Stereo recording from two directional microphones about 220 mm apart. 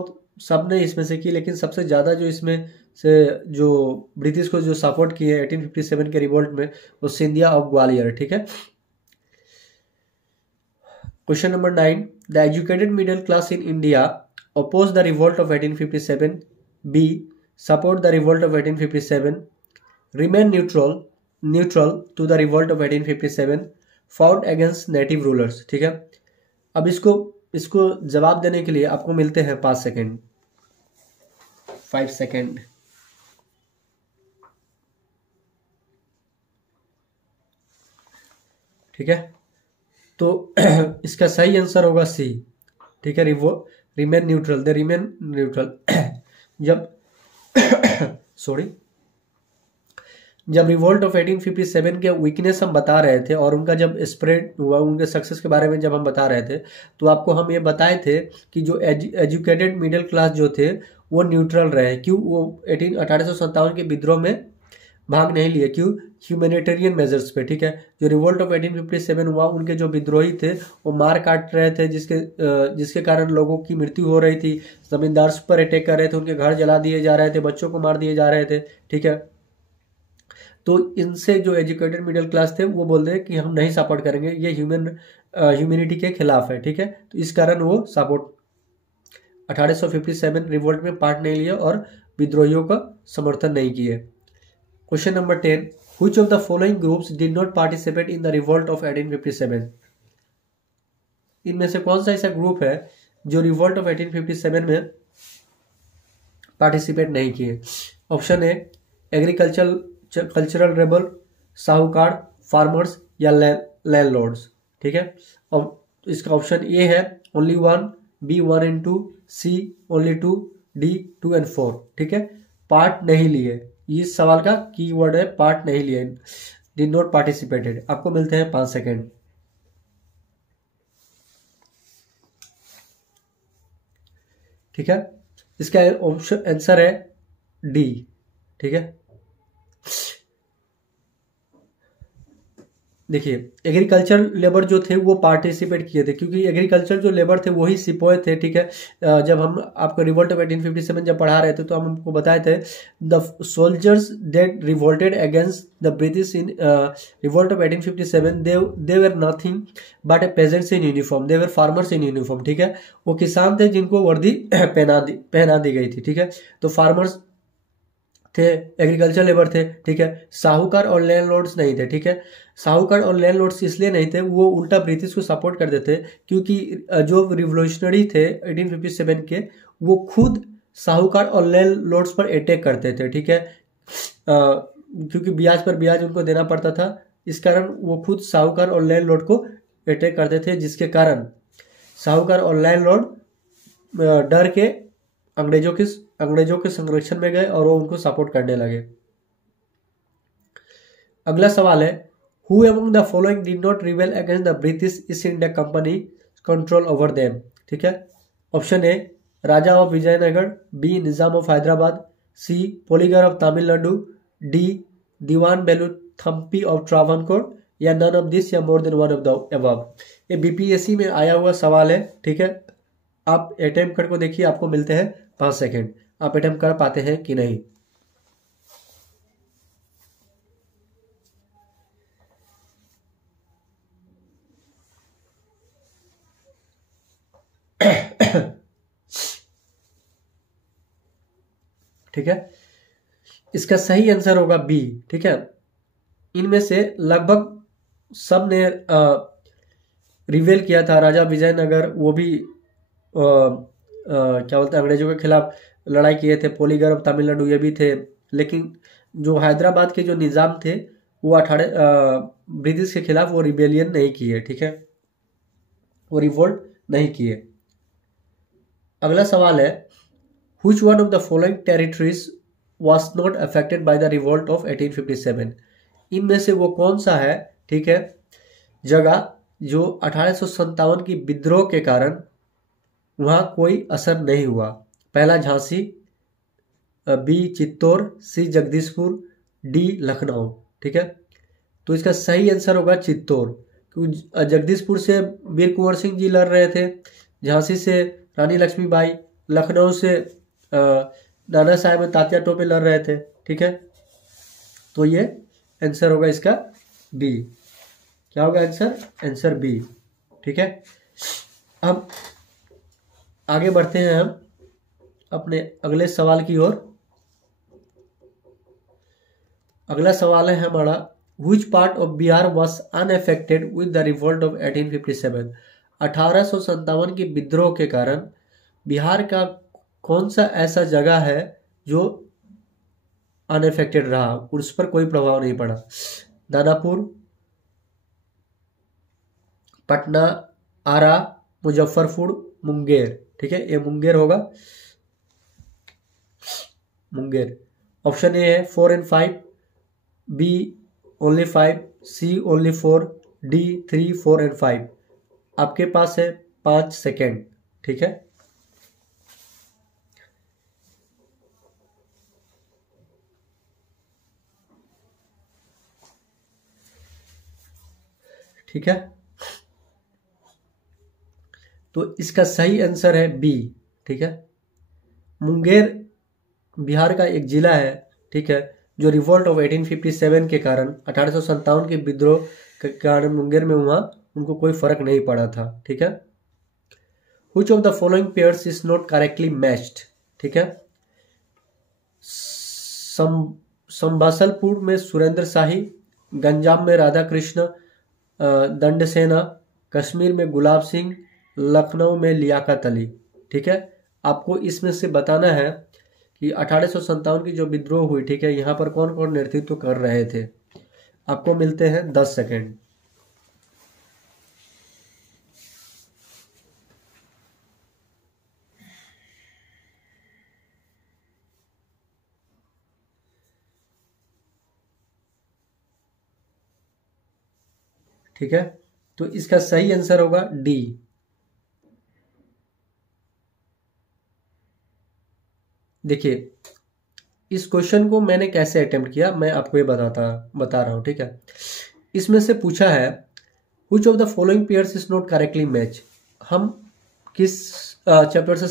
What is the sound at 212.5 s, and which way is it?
Speech, 40° right (ahead or behind).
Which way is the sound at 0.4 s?
45° right (ahead or behind).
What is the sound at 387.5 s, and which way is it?
Speech, 40° right (ahead or behind).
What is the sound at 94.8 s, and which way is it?
Speech, 40° right (ahead or behind).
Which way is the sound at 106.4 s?
40° right (ahead or behind).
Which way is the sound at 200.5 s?
40° right (ahead or behind).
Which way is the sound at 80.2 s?
45° right (ahead or behind).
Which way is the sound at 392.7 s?
45° right (ahead or behind).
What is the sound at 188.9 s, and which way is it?
Speech, 40° right (ahead or behind).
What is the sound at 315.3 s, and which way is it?
Speech, 45° right (ahead or behind).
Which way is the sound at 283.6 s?
40° right (ahead or behind).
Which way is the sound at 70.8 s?
40° right (ahead or behind).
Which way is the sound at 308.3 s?
45° right (ahead or behind).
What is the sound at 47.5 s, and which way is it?
Cough, 45° right (ahead or behind).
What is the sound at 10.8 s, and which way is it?
Speech, 40° right (ahead or behind).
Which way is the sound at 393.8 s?
45° right (ahead or behind).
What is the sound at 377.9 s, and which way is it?
Speech, 45° right (ahead or behind).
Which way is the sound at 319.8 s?
45° right (ahead or behind).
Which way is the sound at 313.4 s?
45° right (ahead or behind).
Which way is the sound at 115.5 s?
40° right (ahead or behind).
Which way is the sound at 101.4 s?
40° right (ahead or behind).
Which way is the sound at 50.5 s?
40° right (ahead or behind).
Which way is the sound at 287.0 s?
45° right (ahead or behind).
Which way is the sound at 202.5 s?
40° right (ahead or behind).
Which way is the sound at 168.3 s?
45° right (ahead or behind).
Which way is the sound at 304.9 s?
45° right (ahead or behind).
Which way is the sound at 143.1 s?
40° right (ahead or behind).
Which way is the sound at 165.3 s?
40° right (ahead or behind).